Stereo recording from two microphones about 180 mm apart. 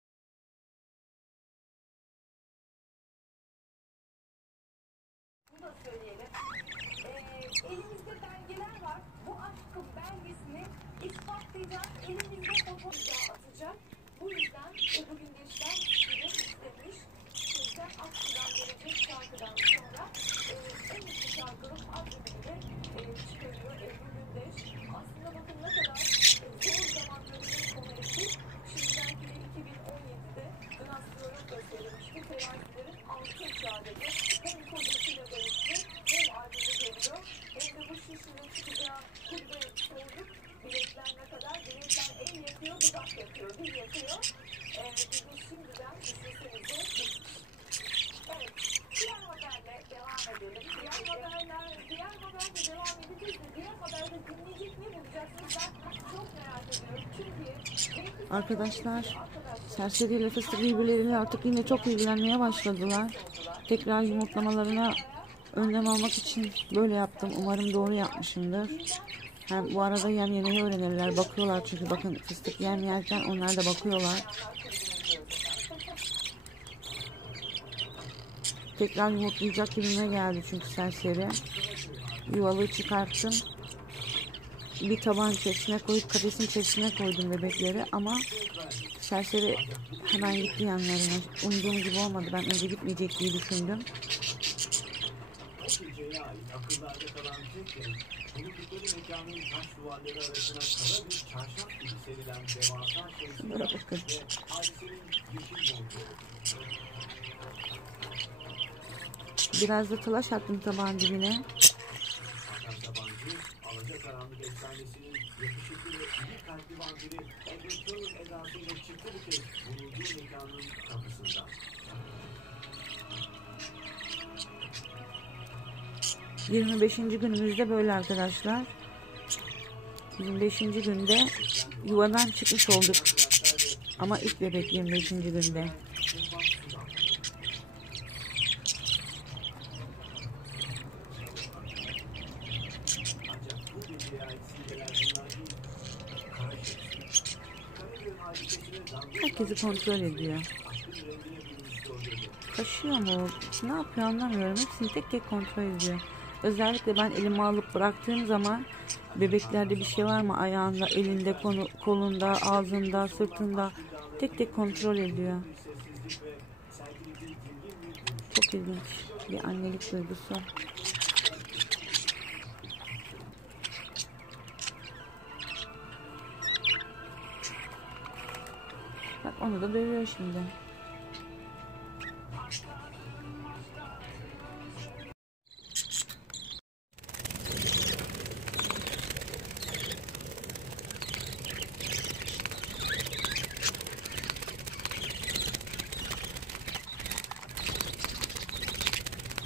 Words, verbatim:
Bunu da söyleyelim. Ee, elimizde belgeler var. Bu aşkın belgesini ispatlayacak, elimizde fotoğrafı atacak. Bu yüzden o bugün gençler sizlere istemiş. Sizden Aksu'dan gelecek şarkıdan sonra e, en mutlu şarkının albümünü e, çıkarıyor Ebru Gündeş. Aslında bakın ne kadar e, zor zamanlarının konu etti. Şimdiden bile iki bin on yedide ben astrolog da söylemişti. Terazilerin altın çağrıda hem kocasıyla görüştü hem albümü geliyor. Hem de bu şişinin çıkacağı kulübe sorduk. Biletler ne kadar? Biletler el yapıyor, dudak yapıyor, dil yapıyor. Ee, biz de şimdiden listesinize geçmiş. Evet, diğer haberle devam edelim. Diğer haberler, diğer haberle devam edeceğiz de diğer haberde dinleyecek ne bulacaksınız? Ben çok merak ediyorum. Çünkü arkadaşlar, serseriyle fıstık birbirleriyle artık yine çok ilgilenmeye başladılar. Tekrar yumurtlamalarına önlem almak için böyle yaptım. Umarım doğru yapmışımdır. Hem bu arada yem yemeyi öğrenirler. Bakıyorlar çünkü bakın fıstık yem yerken onlar da bakıyorlar. Tekrar yumurtlayacak gibime geldi çünkü serseri. Yuvalığı çıkarttım. Bir taban içerisine koyup kafesin içerisine koydum bebekleri ama serseri hemen gitti yanlarına. Umduğum gibi olmadı. Ben önce gitmeyecek diye düşündüm. Şunlara bakın. Biraz da talaş attım tabağın dibine. yirmi beşinci günümüzde böyle arkadaşlar. yirmi beşinci günde yuvadan çıkmış olduk. Ama ilk bebek yirmi beşinci günde. Herkesi kontrol ediyor. Kaşıyor mu? Ne yapıyor anlamıyorum. Hepsini tek tek kontrol ediyor. Özellikle ben elimi alıp bıraktığım zaman bebeklerde bir şey var mı ayağında, elinde, konu, kolunda, ağzında, sırtında tek tek kontrol ediyor. Çok ilginç bir annelik duygusu. Bak onu da dövüyor şimdi.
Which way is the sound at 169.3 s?
15° right (ahead or behind).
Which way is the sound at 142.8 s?
50° right (ahead or behind).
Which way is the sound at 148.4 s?
50° right (ahead or behind).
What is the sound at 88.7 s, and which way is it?
Bird, 50° right (ahead or behind).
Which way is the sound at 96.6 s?
50° right (ahead or behind).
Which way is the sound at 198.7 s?
55° right (ahead or behind).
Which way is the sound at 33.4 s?
5° left (ahead or behind).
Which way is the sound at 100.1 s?
50° right (ahead or behind).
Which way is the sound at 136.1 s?
50° right (ahead or behind).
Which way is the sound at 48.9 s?
50° right (ahead or behind).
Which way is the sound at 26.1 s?
35° left (ahead or behind).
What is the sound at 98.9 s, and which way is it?
Speech, 55° right (ahead or behind).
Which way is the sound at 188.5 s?
50° right (ahead or behind).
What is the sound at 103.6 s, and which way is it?
Speech, 45° right (ahead or behind).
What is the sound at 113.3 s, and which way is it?
Pour, 20° left (ahead or behind).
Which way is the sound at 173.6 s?
50° right (ahead or behind).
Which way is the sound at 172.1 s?
50° right (ahead or behind).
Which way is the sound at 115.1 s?
20° left (ahead or behind).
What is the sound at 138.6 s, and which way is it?
Bird, 50° right (ahead or behind).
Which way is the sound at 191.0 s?
50° right (ahead or behind).